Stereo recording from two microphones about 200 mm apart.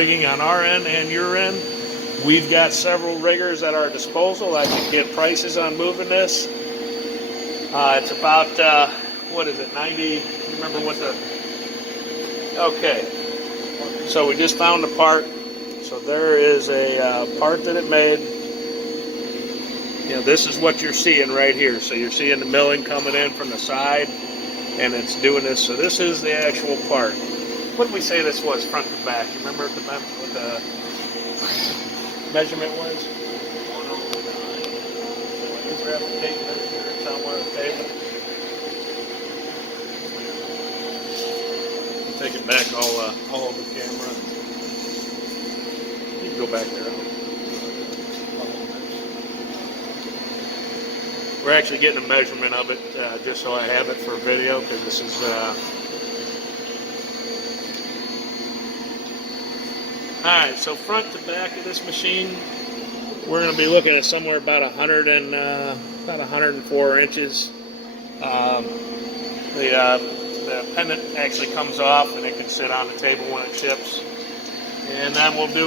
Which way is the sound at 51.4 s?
15° left (ahead or behind).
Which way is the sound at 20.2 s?
10° left (ahead or behind).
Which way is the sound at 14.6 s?
20° left (ahead or behind).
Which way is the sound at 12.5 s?
5° left (ahead or behind).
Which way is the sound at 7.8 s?
5° left (ahead or behind).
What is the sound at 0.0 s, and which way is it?
A man's voice, 15° left (ahead or behind).